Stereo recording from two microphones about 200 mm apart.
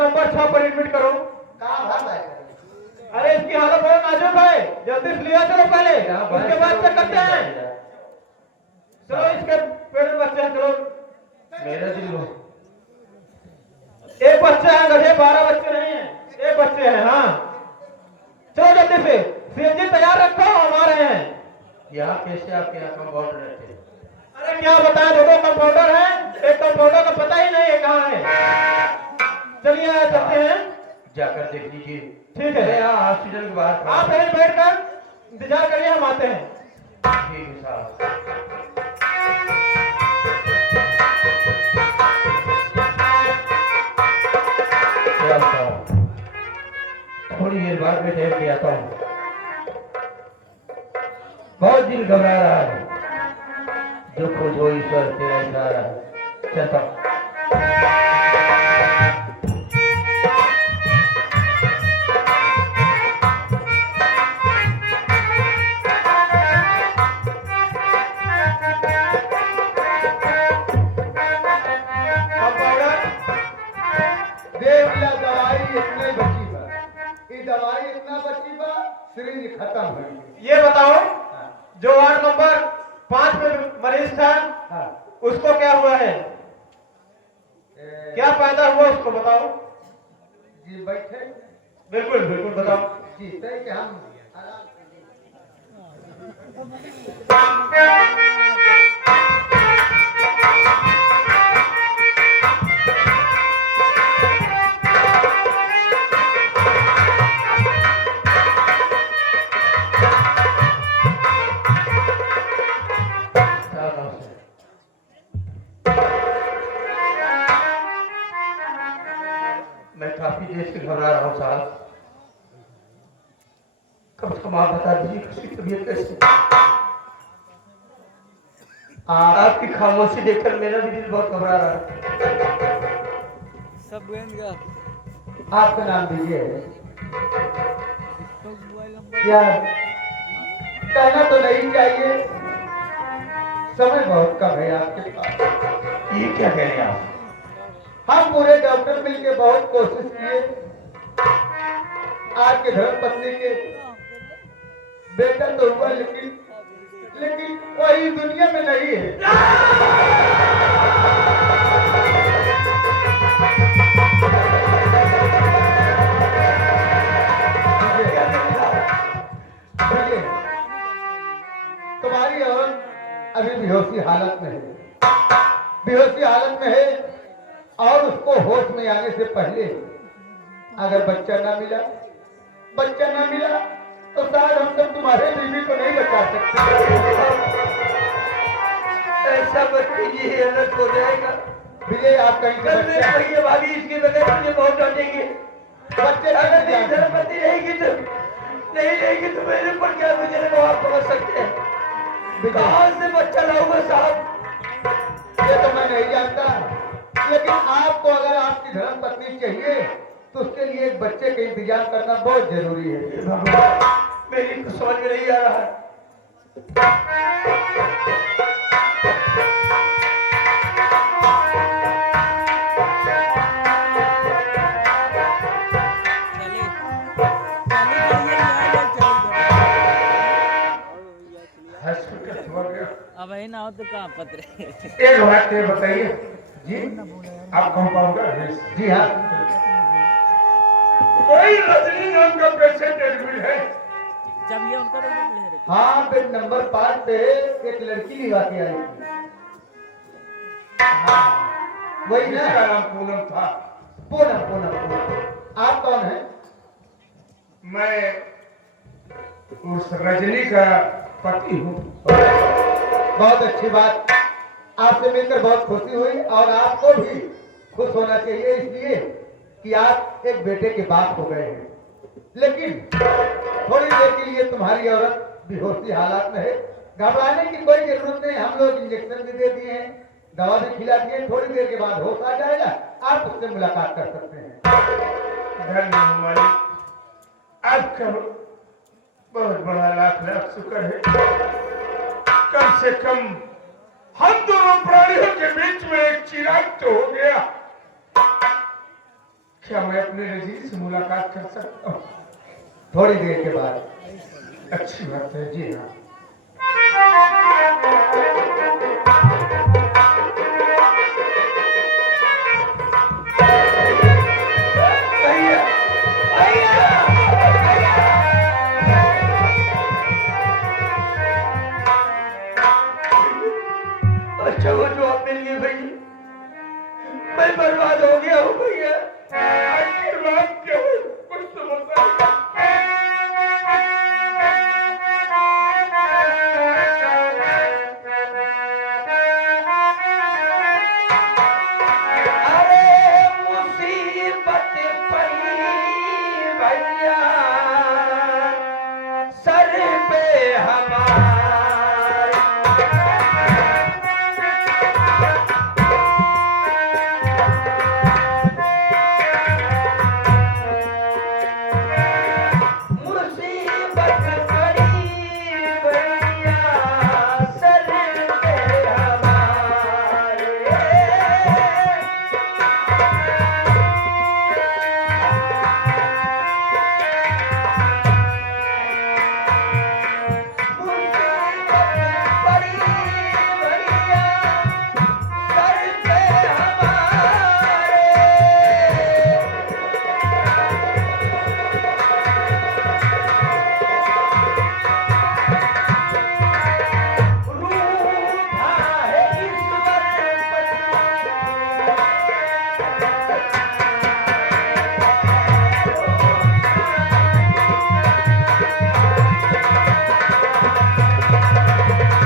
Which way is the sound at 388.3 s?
60° left (ahead or behind).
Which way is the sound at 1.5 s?
60° left (ahead or behind).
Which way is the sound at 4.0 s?
60° left (ahead or behind).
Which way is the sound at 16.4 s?
55° left (ahead or behind).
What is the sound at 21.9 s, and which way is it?
Speech, 55° left (ahead or behind).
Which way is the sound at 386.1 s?
60° left (ahead or behind).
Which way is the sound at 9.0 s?
60° left (ahead or behind).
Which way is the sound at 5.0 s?
60° left (ahead or behind).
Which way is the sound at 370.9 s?
55° left (ahead or behind).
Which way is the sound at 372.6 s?
55° left (ahead or behind).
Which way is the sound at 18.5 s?
60° left (ahead or behind).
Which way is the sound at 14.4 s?
60° left (ahead or behind).